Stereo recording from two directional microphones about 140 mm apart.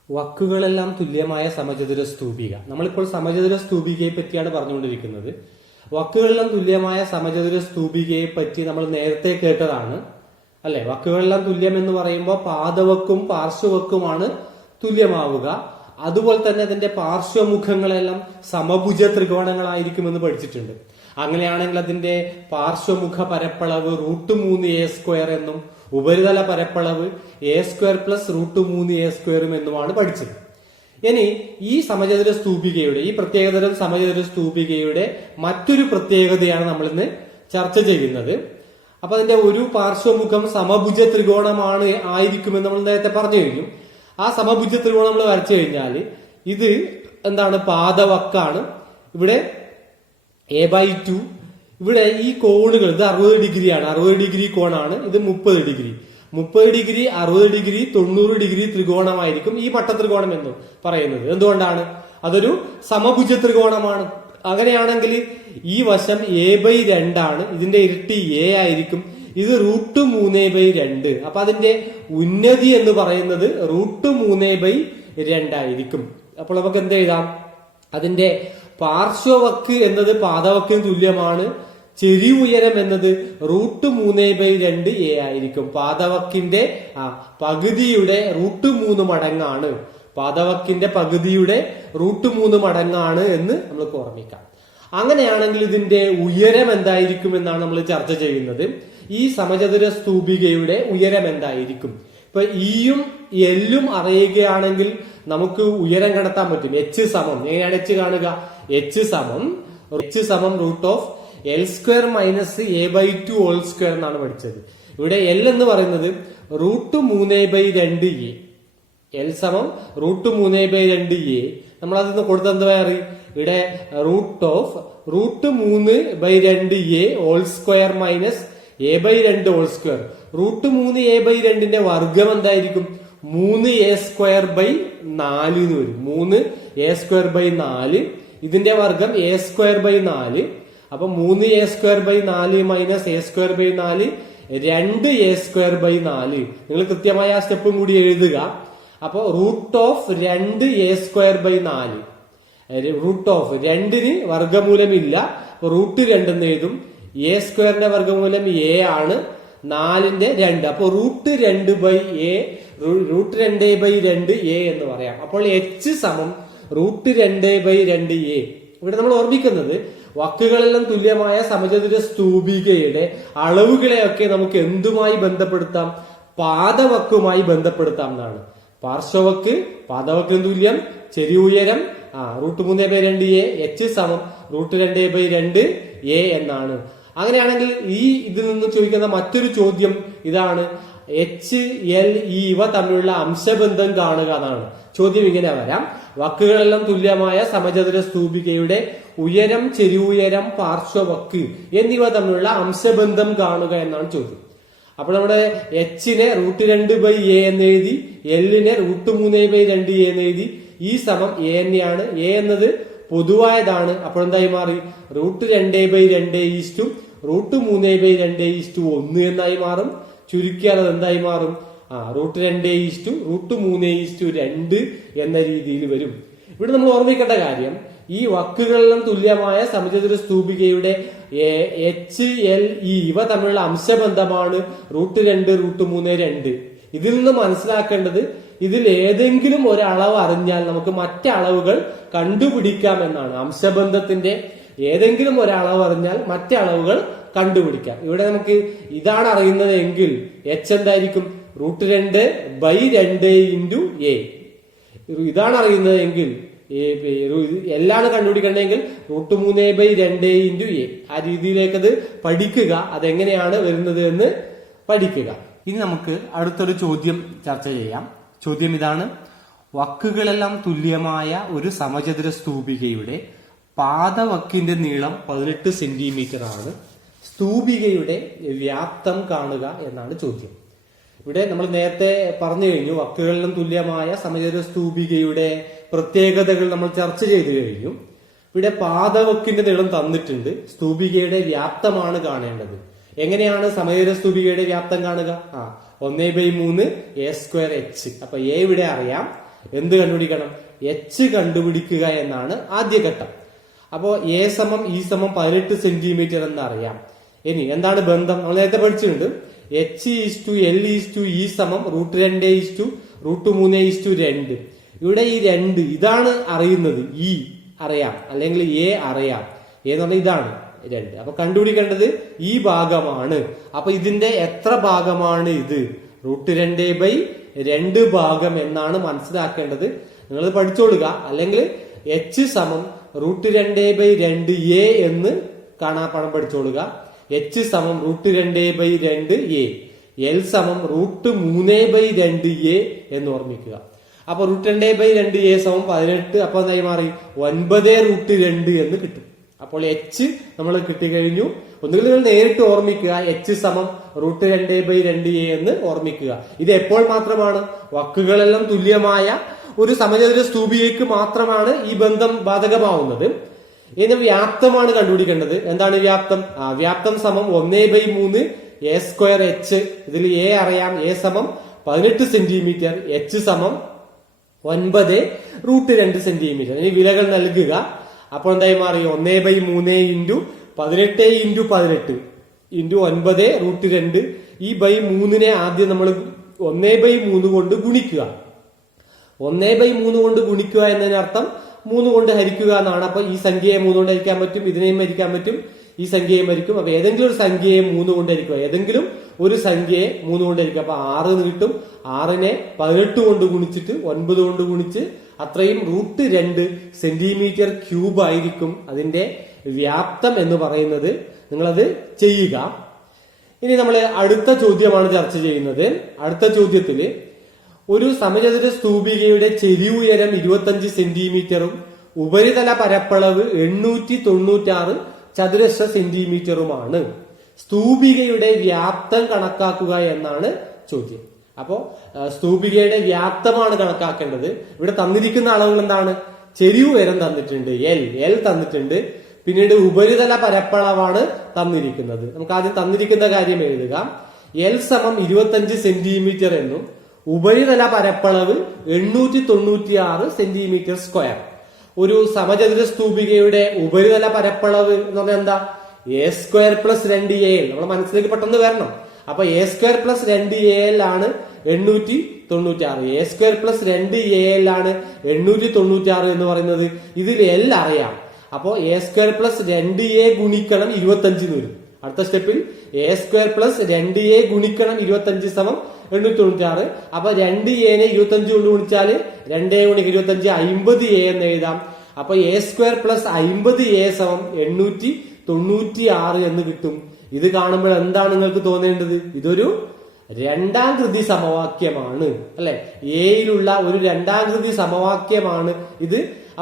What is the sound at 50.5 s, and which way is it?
A man's voice, 35° right (ahead or behind).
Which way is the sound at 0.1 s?
25° right (ahead or behind).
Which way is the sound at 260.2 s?
30° right (ahead or behind).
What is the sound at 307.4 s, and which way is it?
A man's voice, 25° right (ahead or behind).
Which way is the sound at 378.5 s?
30° right (ahead or behind).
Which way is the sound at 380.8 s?
40° right (ahead or behind).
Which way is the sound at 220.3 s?
35° right (ahead or behind).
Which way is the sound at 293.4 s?
30° right (ahead or behind).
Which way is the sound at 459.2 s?
30° right (ahead or behind).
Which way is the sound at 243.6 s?
30° right (ahead or behind).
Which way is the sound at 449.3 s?
25° right (ahead or behind).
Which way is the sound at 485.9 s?
30° right (ahead or behind).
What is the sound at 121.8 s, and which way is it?
Music, 30° right (ahead or behind).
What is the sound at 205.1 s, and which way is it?
Speech, 30° right (ahead or behind).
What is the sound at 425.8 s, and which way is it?
Speech, 30° right (ahead or behind).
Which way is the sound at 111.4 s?
35° right (ahead or behind).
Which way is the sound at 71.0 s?
30° right (ahead or behind).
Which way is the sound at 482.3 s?
40° right (ahead or behind).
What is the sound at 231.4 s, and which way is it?
Mantra, 35° right (ahead or behind).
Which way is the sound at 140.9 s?
30° right (ahead or behind).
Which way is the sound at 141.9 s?
30° right (ahead or behind).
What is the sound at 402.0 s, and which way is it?
A man's voice, 25° right (ahead or behind).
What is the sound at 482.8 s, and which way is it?
Speech, 30° right (ahead or behind).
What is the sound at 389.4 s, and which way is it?
Speech, 25° right (ahead or behind).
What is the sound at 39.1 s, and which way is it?
A man's voice, 30° right (ahead or behind).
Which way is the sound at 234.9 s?
30° right (ahead or behind).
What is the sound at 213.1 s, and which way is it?
Mantra, 30° right (ahead or behind).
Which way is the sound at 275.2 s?
45° right (ahead or behind).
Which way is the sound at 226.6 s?
45° right (ahead or behind).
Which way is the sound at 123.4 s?
35° right (ahead or behind).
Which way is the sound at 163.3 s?
30° right (ahead or behind).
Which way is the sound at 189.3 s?
25° right (ahead or behind).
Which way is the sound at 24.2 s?
30° right (ahead or behind).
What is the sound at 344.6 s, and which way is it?
Speech, 40° right (ahead or behind).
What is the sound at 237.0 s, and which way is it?
Speech, 30° right (ahead or behind).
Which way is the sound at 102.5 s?
30° right (ahead or behind).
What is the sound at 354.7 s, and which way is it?
A man's voice, 25° right (ahead or behind).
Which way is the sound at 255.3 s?
35° right (ahead or behind).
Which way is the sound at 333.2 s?
30° right (ahead or behind).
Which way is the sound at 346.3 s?
25° right (ahead or behind).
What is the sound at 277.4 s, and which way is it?
A man's voice, 25° right (ahead or behind).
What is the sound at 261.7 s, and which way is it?
A man's voice, 30° right (ahead or behind).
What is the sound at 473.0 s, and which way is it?
Speech, 25° right (ahead or behind).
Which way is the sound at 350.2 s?
25° right (ahead or behind).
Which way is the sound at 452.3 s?
30° right (ahead or behind).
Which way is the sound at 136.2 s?
30° right (ahead or behind).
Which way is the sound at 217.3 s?
25° right (ahead or behind).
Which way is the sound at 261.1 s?
40° right (ahead or behind).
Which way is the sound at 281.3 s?
35° right (ahead or behind).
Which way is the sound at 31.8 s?
30° right (ahead or behind).